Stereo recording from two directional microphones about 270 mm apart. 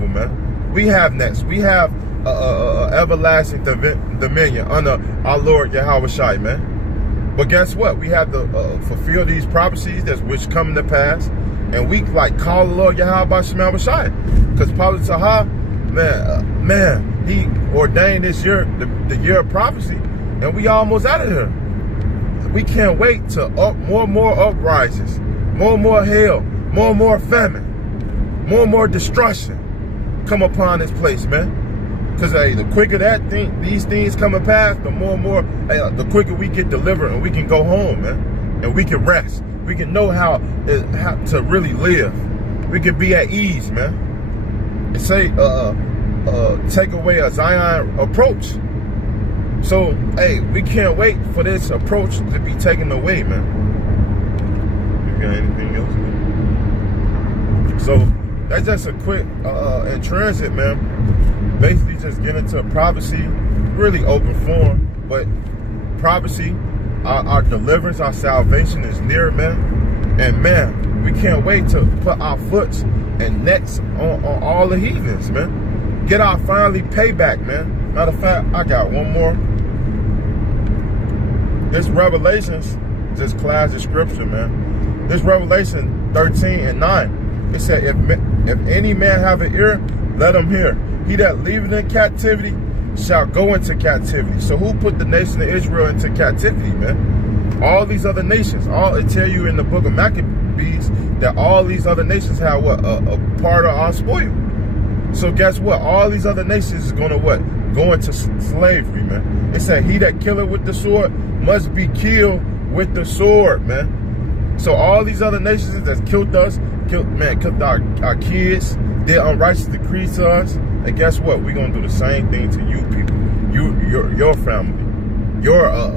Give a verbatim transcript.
man. We have next. We have a, a, a everlasting dominion under our Lord Yahweh Shai, man. But guess what? We have to uh, fulfill these prophecies that's which come to pass, and we like call the Lord Yahweh Shai Shai, because Prophet Taha, man, uh, man, he ordained this year, the, the year of prophecy, and we almost out of here. We can't wait to up more and more uprisings, more and more hail, more and more famine, more and more destruction come upon this place, man. Because hey, the quicker that thing, these things come to pass, the more and more, hey, the quicker we get delivered and we can go home, man. And we can rest. We can know how, how to really live. We can be at ease, man. And say, uh, uh, take away a Zion approach. So, hey, we can't wait for this approach to be taken away, man. You got anything else, man? So, that's just a quick uh, in transit, man. Basically, just get into prophecy, really open form, but prophecy, our, our deliverance, our salvation is near, man. And man, we can't wait to put our foots and necks on, on all the heathens, man. Get our finally payback, man. Matter of fact, I got one more. This Revelations, this class of scripture, man. This Revelation thirteen and nine. It said, if, if any man have an ear, let him hear. He that leaveth in captivity shall go into captivity. So who put the nation of Israel into captivity, man? All these other nations. All it tell you in the book of Maccabees that all these other nations have what? A, a part of our spoil. So guess what? All these other nations is going to what? Go into slavery, man. It said, he that killeth with the sword must be killed with the sword, man. So all these other nations that's killed us, killed, man, killed our, our kids, did unrighteous decrees to us. And guess what? We're going to do the same thing to you people, you, your, your family, your uh,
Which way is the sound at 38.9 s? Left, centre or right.
Centre.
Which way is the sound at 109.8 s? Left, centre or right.
Centre.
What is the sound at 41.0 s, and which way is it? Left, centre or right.
Speech, centre.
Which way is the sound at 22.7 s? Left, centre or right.
Centre.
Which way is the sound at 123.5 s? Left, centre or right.
Centre.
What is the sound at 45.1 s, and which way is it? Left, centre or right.
Speech, centre.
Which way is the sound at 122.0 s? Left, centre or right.
Centre.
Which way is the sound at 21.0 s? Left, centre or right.
Centre.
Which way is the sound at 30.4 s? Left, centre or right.
Centre.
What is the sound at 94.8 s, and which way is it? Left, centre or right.
Speech, centre.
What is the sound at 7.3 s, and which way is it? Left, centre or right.
Speech, centre.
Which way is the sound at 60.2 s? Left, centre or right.
Centre.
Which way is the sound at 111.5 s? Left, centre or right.
Centre.